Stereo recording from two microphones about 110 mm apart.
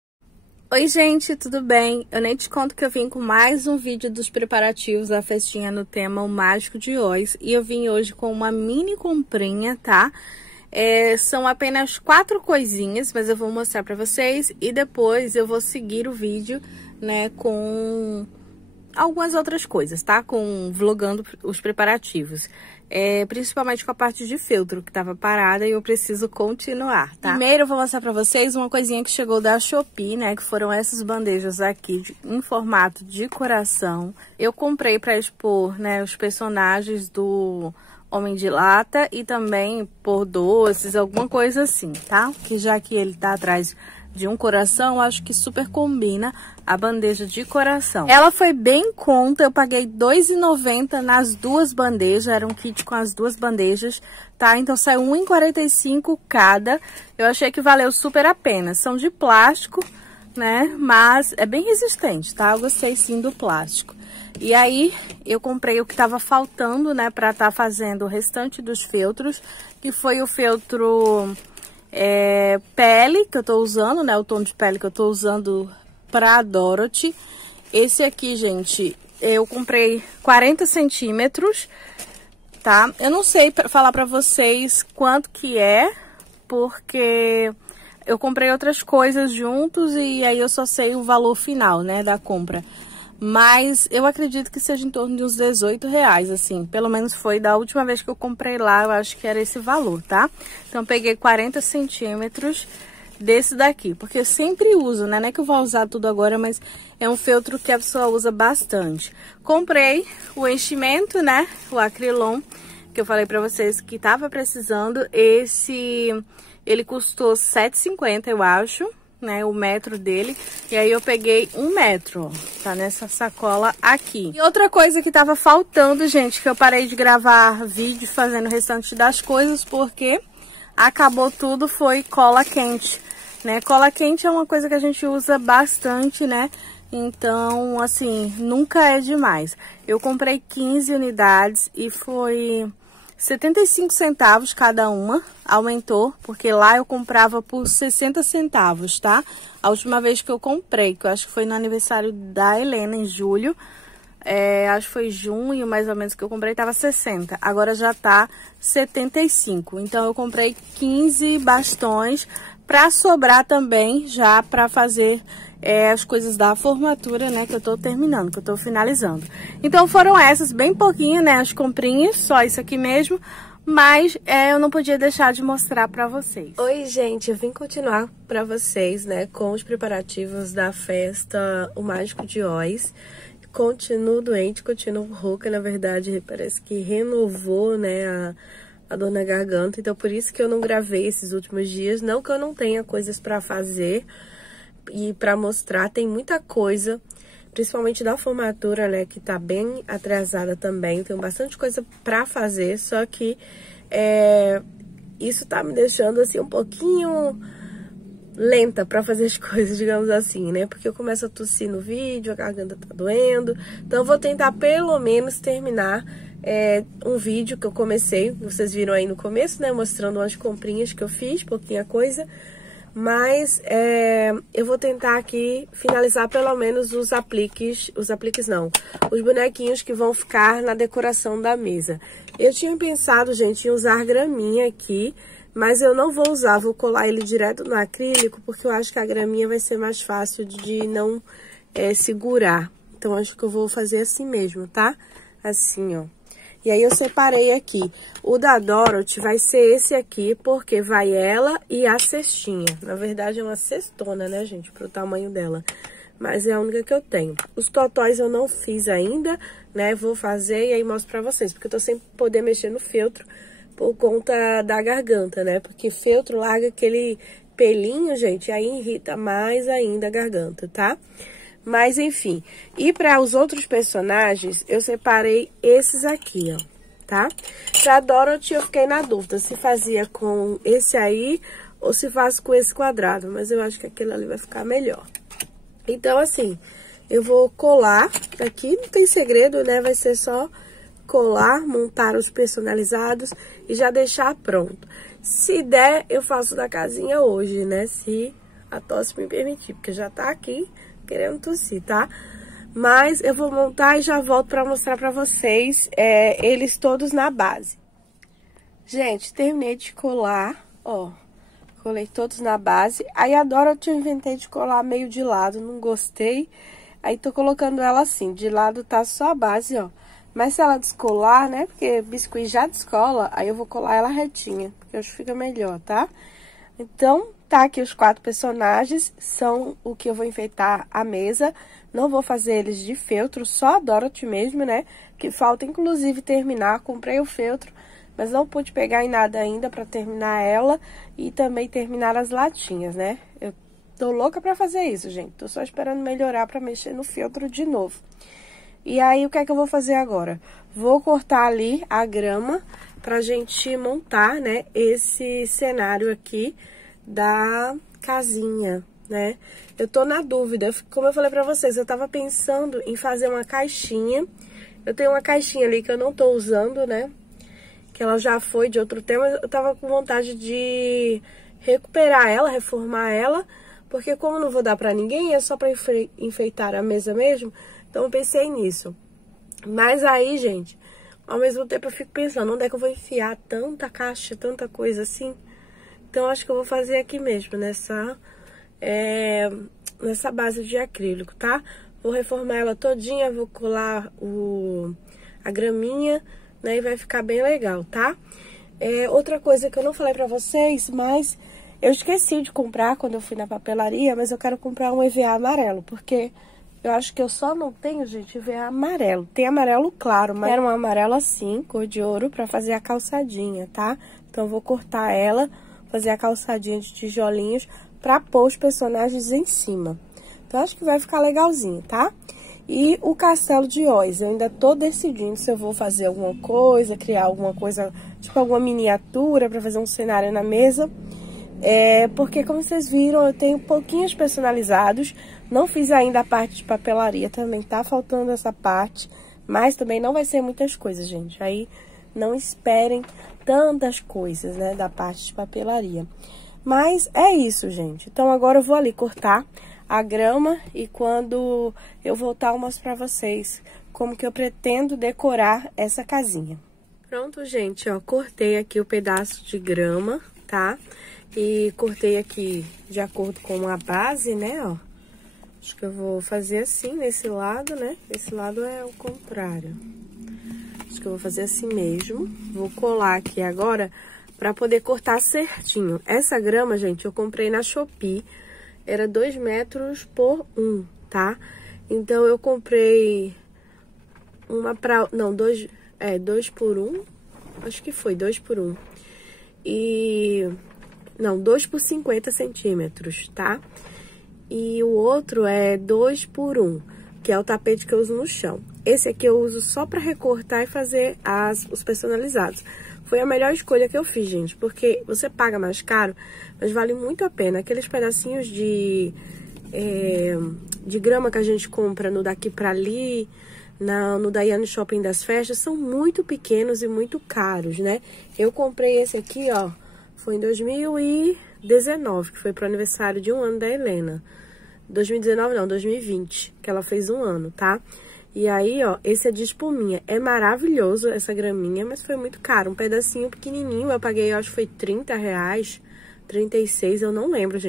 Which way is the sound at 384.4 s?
20° right (ahead or behind).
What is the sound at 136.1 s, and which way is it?
Speech, 35° right (ahead or behind).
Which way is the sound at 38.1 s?
15° right (ahead or behind).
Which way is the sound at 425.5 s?
40° right (ahead or behind).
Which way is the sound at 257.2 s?
20° right (ahead or behind).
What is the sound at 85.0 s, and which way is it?
Speech, 20° right (ahead or behind).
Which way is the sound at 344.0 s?
Centre (ahead or behind).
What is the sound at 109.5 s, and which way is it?
Speech, centre (ahead or behind).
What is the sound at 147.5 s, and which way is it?
A woman's voice, 45° right (ahead or behind).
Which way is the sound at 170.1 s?
20° right (ahead or behind).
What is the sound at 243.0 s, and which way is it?
A woman's voice, 35° right (ahead or behind).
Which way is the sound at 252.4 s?
5° right (ahead or behind).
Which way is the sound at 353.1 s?
10° right (ahead or behind).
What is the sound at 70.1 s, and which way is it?
Speech, 25° right (ahead or behind).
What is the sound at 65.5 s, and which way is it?
A woman's voice, 20° right (ahead or behind).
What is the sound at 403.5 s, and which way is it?
A woman's voice, 15° right (ahead or behind).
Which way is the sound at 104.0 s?
35° right (ahead or behind).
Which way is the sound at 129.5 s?
55° right (ahead or behind).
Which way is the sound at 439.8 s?
Centre (ahead or behind).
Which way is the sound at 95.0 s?
60° right (ahead or behind).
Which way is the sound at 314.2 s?
25° right (ahead or behind).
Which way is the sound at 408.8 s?
10° right (ahead or behind).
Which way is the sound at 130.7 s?
30° right (ahead or behind).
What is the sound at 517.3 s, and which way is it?
Speech, 35° right (ahead or behind).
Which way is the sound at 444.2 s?
25° right (ahead or behind).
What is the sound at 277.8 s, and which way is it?
Speech, centre (ahead or behind).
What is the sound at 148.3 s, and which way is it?
A woman's voice, 60° right (ahead or behind).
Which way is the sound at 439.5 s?
20° right (ahead or behind).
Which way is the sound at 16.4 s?
40° right (ahead or behind).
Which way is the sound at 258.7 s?
20° right (ahead or behind).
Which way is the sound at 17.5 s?
15° right (ahead or behind).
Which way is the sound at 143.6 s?
35° right (ahead or behind).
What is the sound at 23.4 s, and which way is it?
Speech, 10° right (ahead or behind).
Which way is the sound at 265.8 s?
45° right (ahead or behind).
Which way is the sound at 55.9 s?
20° right (ahead or behind).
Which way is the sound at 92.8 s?
45° right (ahead or behind).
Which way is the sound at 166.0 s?
45° right (ahead or behind).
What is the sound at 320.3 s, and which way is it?
A woman's voice, 15° right (ahead or behind).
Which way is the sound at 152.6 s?
20° right (ahead or behind).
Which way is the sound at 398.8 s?
30° right (ahead or behind).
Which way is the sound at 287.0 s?
30° right (ahead or behind).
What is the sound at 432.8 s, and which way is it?
A woman's voice, 35° right (ahead or behind).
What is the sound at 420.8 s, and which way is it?
A woman's voice, 30° right (ahead or behind).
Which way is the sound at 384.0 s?
5° right (ahead or behind).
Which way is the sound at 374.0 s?
20° right (ahead or behind).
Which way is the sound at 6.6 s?
45° right (ahead or behind).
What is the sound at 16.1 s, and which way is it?
Speech, 20° right (ahead or behind).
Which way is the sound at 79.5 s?
20° right (ahead or behind).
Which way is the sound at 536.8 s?
15° right (ahead or behind).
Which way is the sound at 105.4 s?
55° right (ahead or behind).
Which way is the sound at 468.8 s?
20° right (ahead or behind).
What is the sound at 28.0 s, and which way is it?
Speech, 50° right (ahead or behind).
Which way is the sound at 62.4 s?
50° right (ahead or behind).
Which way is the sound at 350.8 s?
15° right (ahead or behind).